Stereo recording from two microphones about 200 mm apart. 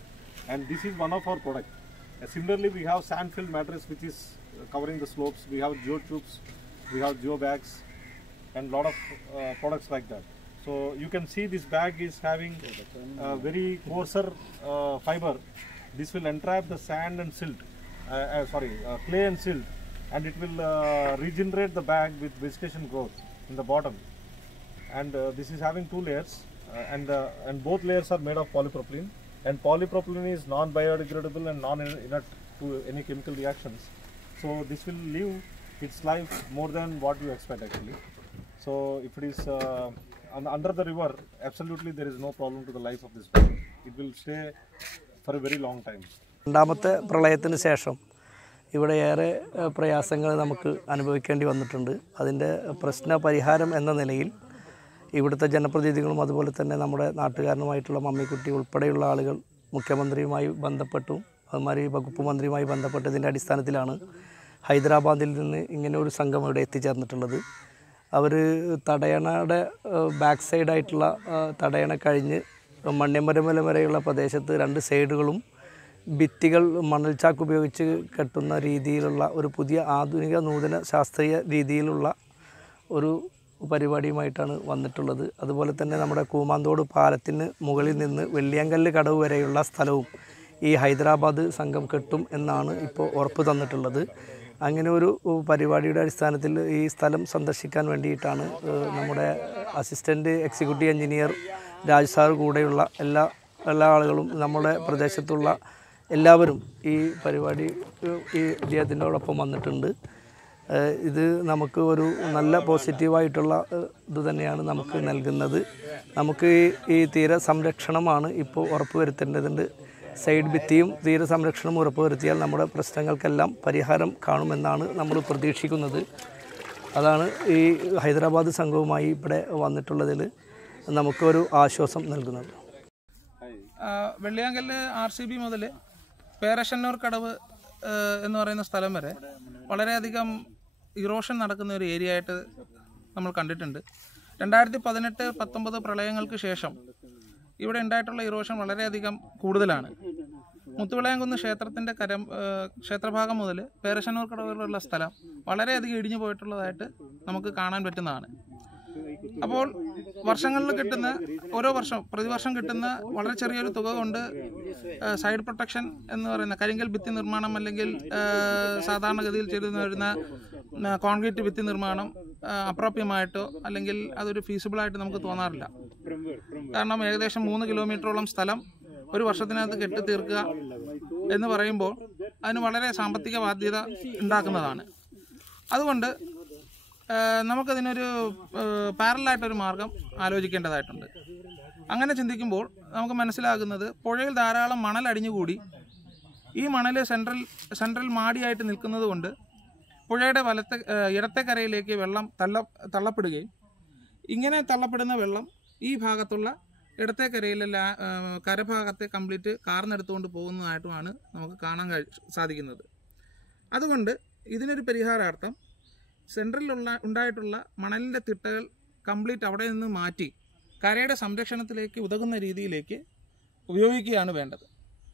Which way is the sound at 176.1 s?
45° left (ahead or behind).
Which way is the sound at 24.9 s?
10° left (ahead or behind).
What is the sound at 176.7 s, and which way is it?
Speech, centre (ahead or behind).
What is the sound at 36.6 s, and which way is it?
Speech, 15° left (ahead or behind).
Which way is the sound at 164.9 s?
Centre (ahead or behind).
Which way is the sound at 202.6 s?
20° right (ahead or behind).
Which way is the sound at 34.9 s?
15° left (ahead or behind).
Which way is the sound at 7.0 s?
15° left (ahead or behind).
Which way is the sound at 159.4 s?
Centre (ahead or behind).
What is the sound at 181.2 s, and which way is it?
Speech, centre (ahead or behind).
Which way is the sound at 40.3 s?
15° left (ahead or behind).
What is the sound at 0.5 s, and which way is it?
Speech, 5° left (ahead or behind).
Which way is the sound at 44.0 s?
15° left (ahead or behind).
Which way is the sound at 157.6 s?
5° left (ahead or behind).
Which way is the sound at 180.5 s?
40° left (ahead or behind).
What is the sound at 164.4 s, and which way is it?
A man's voice, 45° left (ahead or behind).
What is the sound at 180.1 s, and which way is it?
Speech, 5° left (ahead or behind).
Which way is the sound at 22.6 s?
10° left (ahead or behind).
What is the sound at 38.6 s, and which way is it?
Speech, 15° left (ahead or behind).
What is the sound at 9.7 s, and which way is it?
Speech, 5° left (ahead or behind).